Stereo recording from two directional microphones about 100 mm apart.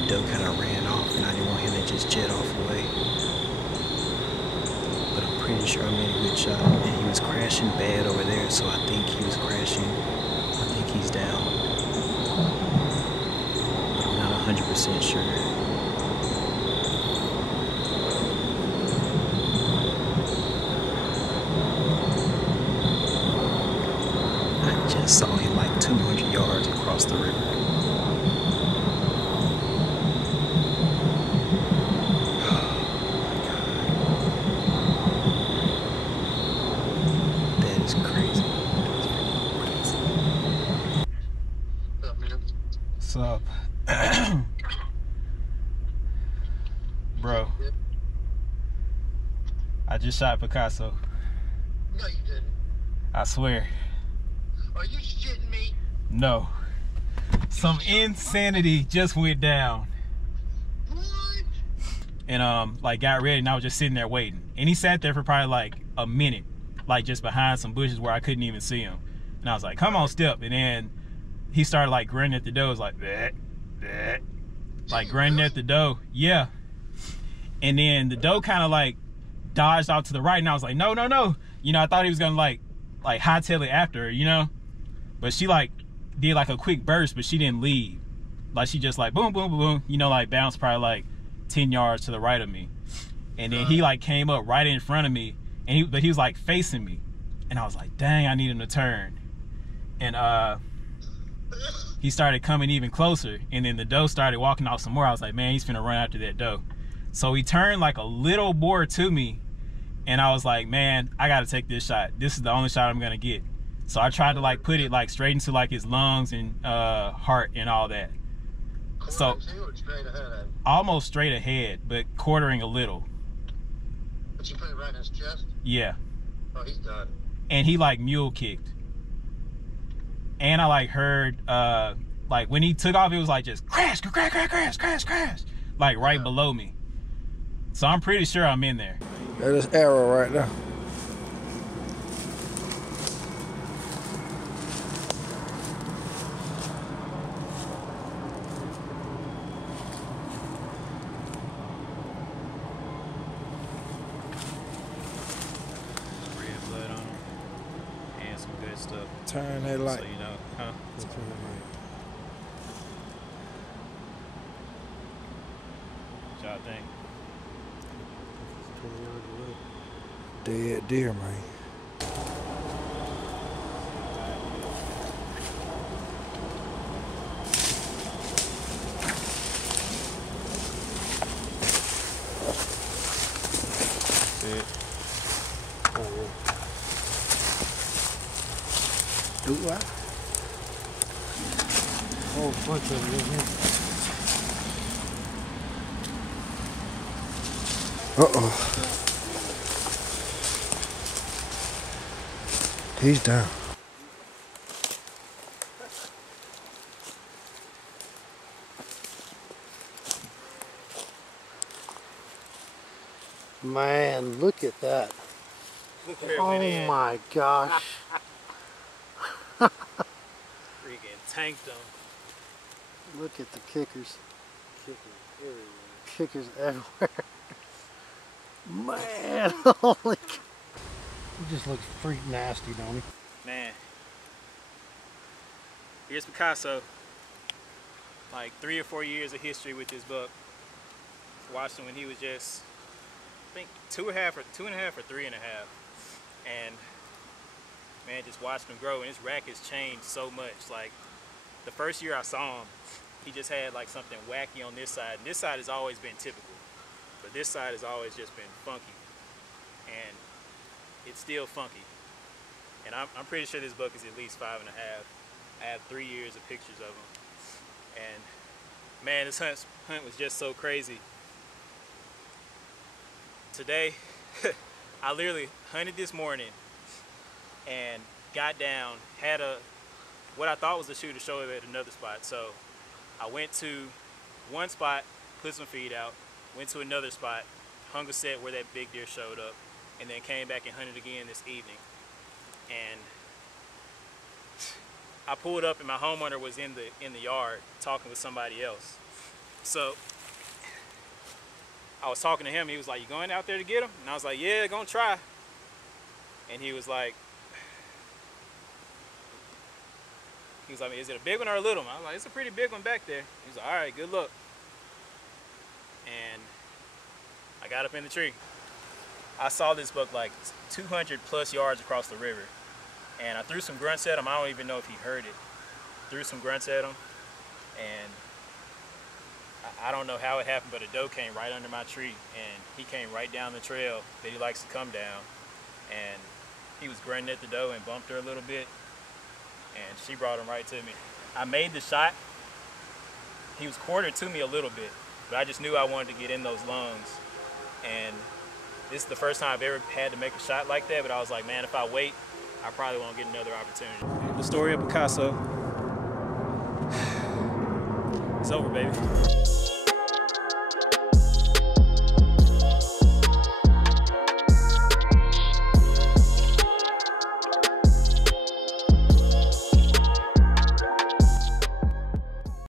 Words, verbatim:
Doe kind of ran off and I didn't want him to just jet off away. But I'm pretty sure I made a good shot. And he was crashing bad over there, so I think he was crashing. I think he's down. But I'm not one hundred percent sure. I just saw him like two hundred yards across the river. What's up? Bro, I just shot Picasso. No, you didn't. I swear. Are you shitting me? No. Some insanity just went down. What? And um, like got ready and I was just sitting there waiting. And he sat there for probably like a minute, like just behind some bushes where I couldn't even see him. And I was like, come on, step. And then he started like grunting at the doe. It was like, bleh, bleh. Like grunting at the doe. Yeah. And then the doe kind of like dodged off to the right. And I was like, no, no, no. You know, I thought he was going to like, like hightail it after her, you know? But she like did like a quick burst, but she didn't leave. Like she just like boom, boom, boom, boom. You know, like bounced probably like ten yards to the right of me. And then he like came up right in front of me. And he, but he was like facing me. And I was like, dang, I need him to turn. And uh, he started coming even closer, and then the doe started walking off some more. I was like, man, he's finna run after that doe. So he turned like a little more to me, and I was like, man, I gotta take this shot. This is the only shot I'm gonna get. So I tried to like put it like straight into like his lungs and uh, heart and all that. So straight ahead, almost straight ahead, but quartering a little. But you put it right in his chest? Yeah. Oh, he's done. And he like mule kicked. And I like heard, uh, like when he took off, it was like just crash, crash, crash, crash, crash, crash, like right yeah. below me. So I'm pretty sure I'm in there. There's this arrow right there. Red blood on him and some good stuff. Turn that light. So you know. Huh? What y'all think? Dead deer, man. That's it. Oh. Do what? Oh, bunch of them in here. Uh-oh. He's down. Man, look at that. Oh my gosh. Freaking tanked them. Look at the kickers. Kickers everywhere. Kickers everywhere. Man, holy. He just looks freak nasty, don't he? Man. Here's Picasso. Like three or four years of history with this buck. Watched him when he was just, I think two and a half or two and a half or three and a half. And man, just watched him grow, and his rack has changed so much. Like the first year I saw him, he just had like something wacky on this side. And this side has always been typical, but this side has always just been funky, and it's still funky. And I'm, I'm pretty sure this buck is at least five and a half. I have three years of pictures of him, and man, this hunt hunt was just so crazy. Today, I literally hunted this morning and got down, had a what I thought was a shooter show at another spot. So I went to one spot, put some feed out, went to another spot, hung a set where that big deer showed up, and then came back and hunted again this evening. And I pulled up and my homeowner was in the in the yard talking with somebody else. So I was talking to him. He was like, "You going out there to get him?" And I was like, "Yeah, gonna try." And he was like, he was like, "Is it a big one or a little one?" I was like, "It's a pretty big one back there." He was like, "All right, good luck." And I got up in the tree. I saw this buck like two hundred plus yards across the river. And I threw some grunts at him. I don't even know if he heard it. Threw some grunts at him. And I, I don't know how it happened, but a doe came right under my tree. And he came right down the trail that he likes to come down. And he was grunting at the doe and bumped her a little bit. And she brought him right to me. I made the shot. He was quartered to me a little bit, but I just knew I wanted to get in those lungs. And this is the first time I've ever had to make a shot like that, but I was like, man, if I wait, I probably won't get another opportunity. The story of Picasso. It's over, baby.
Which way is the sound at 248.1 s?
Centre (ahead or behind).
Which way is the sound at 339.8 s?
5° left (ahead or behind).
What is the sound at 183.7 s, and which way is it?
Walk, 10° left (ahead or behind).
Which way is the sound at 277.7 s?
5° left (ahead or behind).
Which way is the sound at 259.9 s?
5° left (ahead or behind).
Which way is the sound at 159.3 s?
Centre (ahead or behind).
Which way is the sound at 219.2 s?
Centre (ahead or behind).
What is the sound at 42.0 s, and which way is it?
Vehicle, 5° right (ahead or behind).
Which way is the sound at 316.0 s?
Centre (ahead or behind).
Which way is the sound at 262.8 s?
5° left (ahead or behind).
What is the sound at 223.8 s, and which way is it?
Speech, 5° right (ahead or behind).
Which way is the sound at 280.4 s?
5° left (ahead or behind).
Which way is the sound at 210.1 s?
5° right (ahead or behind).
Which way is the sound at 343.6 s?
Centre (ahead or behind).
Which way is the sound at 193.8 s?
5° right (ahead or behind).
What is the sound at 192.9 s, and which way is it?
Speech, 15° right (ahead or behind).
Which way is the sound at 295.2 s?
5° left (ahead or behind).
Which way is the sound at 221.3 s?
10° left (ahead or behind).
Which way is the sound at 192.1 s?
5° right (ahead or behind).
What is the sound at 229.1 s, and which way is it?
Speech, centre (ahead or behind).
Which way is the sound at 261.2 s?
5° left (ahead or behind).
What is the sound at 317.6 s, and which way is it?
Speech, 5° left (ahead or behind).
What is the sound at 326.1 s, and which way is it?
Speech, 5° left (ahead or behind).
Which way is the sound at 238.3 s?
5° left (ahead or behind).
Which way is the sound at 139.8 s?
10° left (ahead or behind).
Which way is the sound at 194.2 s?
10° left (ahead or behind).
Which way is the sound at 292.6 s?
5° left (ahead or behind).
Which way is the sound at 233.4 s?
10° left (ahead or behind).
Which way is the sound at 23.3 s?
Centre (ahead or behind).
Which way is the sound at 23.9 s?
5° left (ahead or behind).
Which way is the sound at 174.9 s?
15° right (ahead or behind).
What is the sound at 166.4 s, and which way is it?
Speech, 5° right (ahead or behind).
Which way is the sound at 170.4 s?
Centre (ahead or behind).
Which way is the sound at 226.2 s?
Centre (ahead or behind).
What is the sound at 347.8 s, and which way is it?
Speech, 5° left (ahead or behind).